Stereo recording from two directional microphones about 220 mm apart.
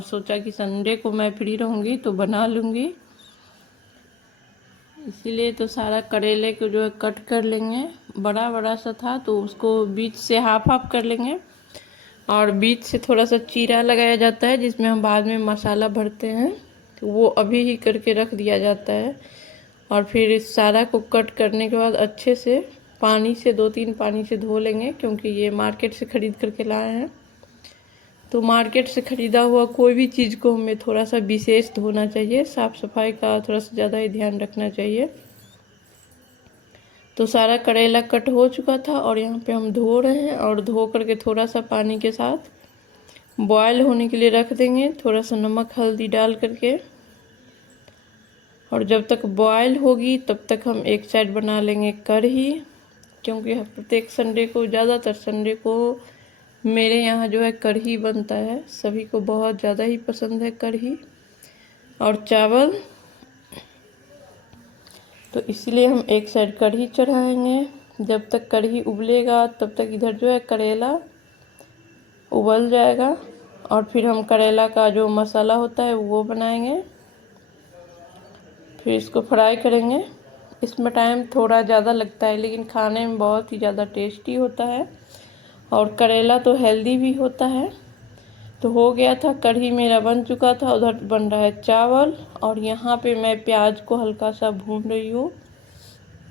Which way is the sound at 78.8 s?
30° left (ahead or behind).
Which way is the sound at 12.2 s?
40° left (ahead or behind).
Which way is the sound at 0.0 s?
35° left (ahead or behind).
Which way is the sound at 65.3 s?
30° left (ahead or behind).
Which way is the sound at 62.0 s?
35° left (ahead or behind).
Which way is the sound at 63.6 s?
35° left (ahead or behind).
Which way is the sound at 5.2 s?
30° left (ahead or behind).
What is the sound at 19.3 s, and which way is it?
Speech, 35° left (ahead or behind).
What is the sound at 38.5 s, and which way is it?
Speech, 35° left (ahead or behind).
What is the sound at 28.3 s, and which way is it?
Speech, 35° left (ahead or behind).